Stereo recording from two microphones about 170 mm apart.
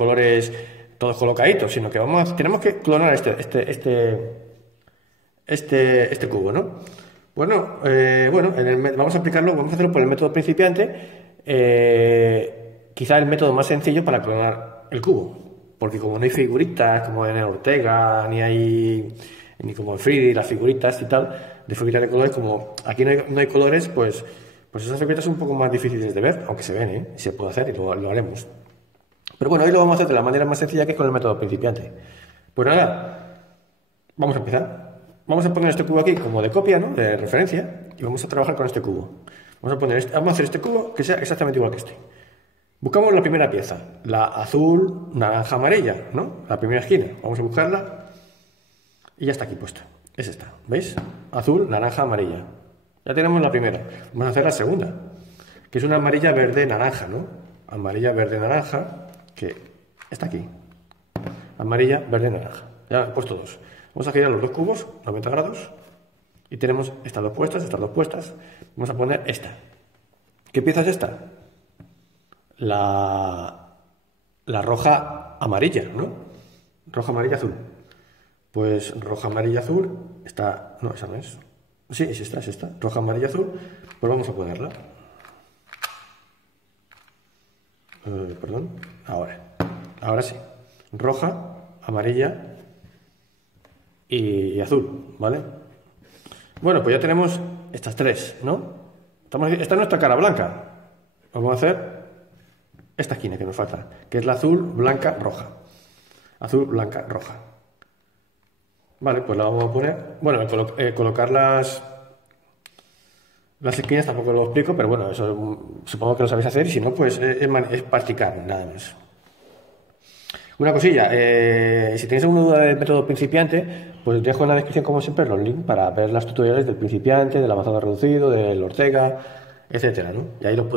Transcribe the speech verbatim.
colores todos colocaditos, sino que vamos a, tenemos que clonar este, este, este, este, este cubo, ¿no? Bueno, eh, bueno en el, vamos a aplicarlo, vamos a hacerlo por el método principiante, eh, quizá el método más sencillo para clonar el cubo, porque como no hay figuritas como en el Ortega, ni hay ni como en tres D, las figuritas y tal, de figuritas de colores, como aquí no hay, no hay colores, pues, pues esas figuritas son un poco más difíciles de ver, aunque se ven, ¿eh? Se puede hacer y lo, lo haremos. Pero bueno, hoy lo vamos a hacer de la manera más sencilla, que es con el método principiante. Pues nada, vamos a empezar. Vamos a poner este cubo aquí como de copia, ¿no? De referencia, y vamos a trabajar con este cubo. Vamos a, poner este, vamos a hacer este cubo que sea exactamente igual que este. Buscamos la primera pieza, la azul, naranja, amarilla, ¿no? La primera esquina. Vamos a buscarla y ya está aquí puesta. Es esta, ¿veis? Azul, naranja, amarilla. Ya tenemos la primera. Vamos a hacer la segunda, que es una amarilla, verde, naranja, ¿no? Amarilla, verde, naranja, que está aquí. Amarilla, verde, naranja. Ya he puesto dos. Vamos a girar los dos cubos, noventa grados, y tenemos estas dos puestas, estas dos puestas. Vamos a poner esta. ¿Qué pieza es esta? La, la roja amarilla, ¿no? Roja, amarilla, azul. Pues roja, amarilla, azul, está... No, esa no es. Sí, es esta, es esta. Roja, amarilla, azul. Pues vamos a ponerla. Eh, perdón. Ahora. Ahora sí. Roja, amarilla y azul, ¿vale? Bueno, pues ya tenemos estas tres, ¿no? Estamos, esta es nuestra cara blanca. Vamos a hacer esta esquina que nos falta, que es la azul, blanca, roja. Azul, blanca, roja. Vale, pues la vamos a poner... Bueno, colo eh, colocar las, las esquinas tampoco lo explico, pero bueno, eso supongo que lo sabéis hacer, y si no, pues eh, es, es practicar, nada más. Una cosilla, eh, si tenéis alguna duda del método principiante, pues os dejo en la descripción, como siempre, los links para ver los tutoriales del principiante, del avanzado reducido, del Ortega, etcétera, ¿no? Y ahí lo podéis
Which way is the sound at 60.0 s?
60° right (ahead or behind).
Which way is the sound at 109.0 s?
60° right (ahead or behind).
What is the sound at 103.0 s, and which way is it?
A man's voice, 50° right (ahead or behind).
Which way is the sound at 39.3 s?
60° right (ahead or behind).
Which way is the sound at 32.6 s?
60° right (ahead or behind).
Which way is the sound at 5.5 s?
55° right (ahead or behind).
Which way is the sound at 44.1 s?
55° right (ahead or behind).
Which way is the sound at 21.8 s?
60° right (ahead or behind).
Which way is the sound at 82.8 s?
65° right (ahead or behind).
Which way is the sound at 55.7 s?
65° right (ahead or behind).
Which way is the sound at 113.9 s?
55° right (ahead or behind).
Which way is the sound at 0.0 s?
55° right (ahead or behind).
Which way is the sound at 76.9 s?
65° right (ahead or behind).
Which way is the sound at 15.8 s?
65° right (ahead or behind).